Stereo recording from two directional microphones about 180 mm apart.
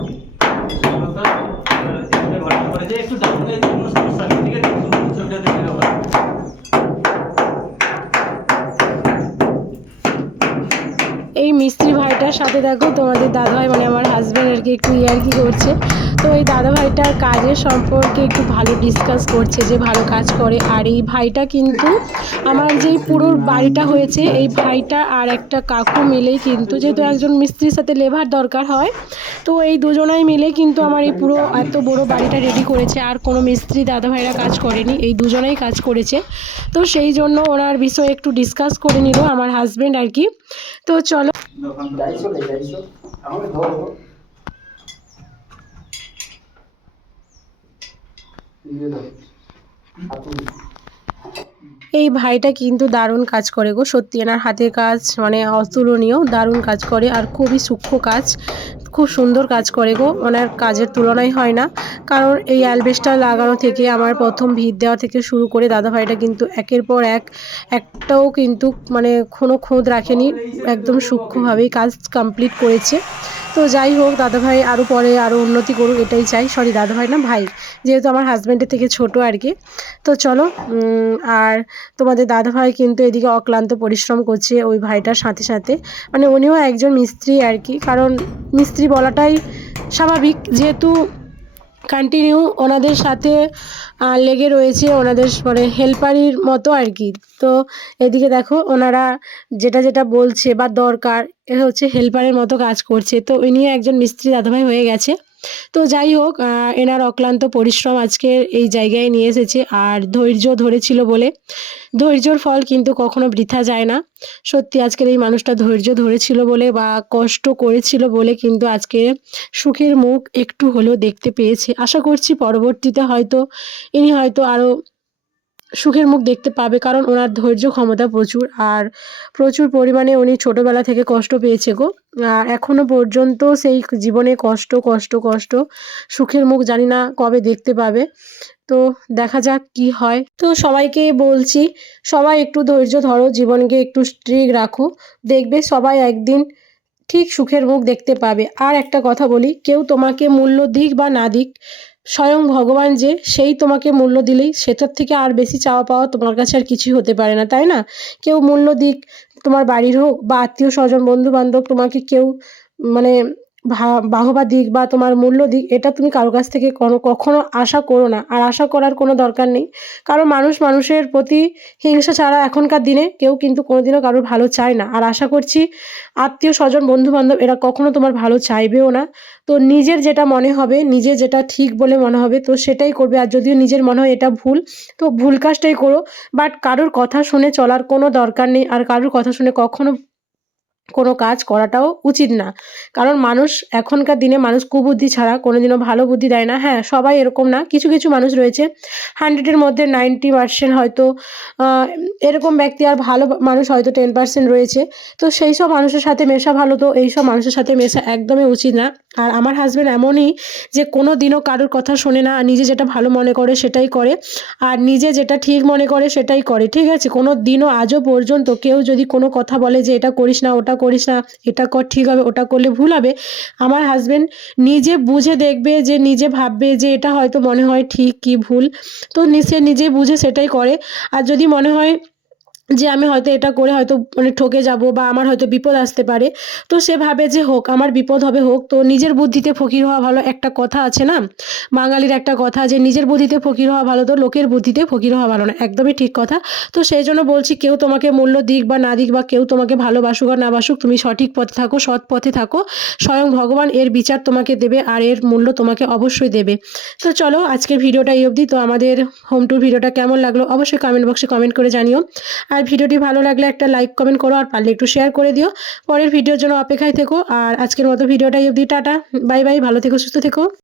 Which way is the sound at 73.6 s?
20° right (ahead or behind).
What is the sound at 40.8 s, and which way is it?
Speech, 25° right (ahead or behind).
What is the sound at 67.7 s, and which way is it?
Speech, 20° right (ahead or behind).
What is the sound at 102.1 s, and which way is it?
Speech, 45° right (ahead or behind).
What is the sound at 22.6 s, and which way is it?
Speech, 30° right (ahead or behind).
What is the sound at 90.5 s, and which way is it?
A woman's voice, 50° right (ahead or behind).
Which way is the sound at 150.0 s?
35° right (ahead or behind).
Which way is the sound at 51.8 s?
35° right (ahead or behind).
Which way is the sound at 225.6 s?
35° right (ahead or behind).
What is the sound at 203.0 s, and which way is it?
A woman's voice, 20° right (ahead or behind).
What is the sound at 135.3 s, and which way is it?
Speech, 25° right (ahead or behind).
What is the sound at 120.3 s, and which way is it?
Speech, 60° right (ahead or behind).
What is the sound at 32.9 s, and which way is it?
A woman's voice, 45° right (ahead or behind).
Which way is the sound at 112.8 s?
40° right (ahead or behind).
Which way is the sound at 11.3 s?
35° right (ahead or behind).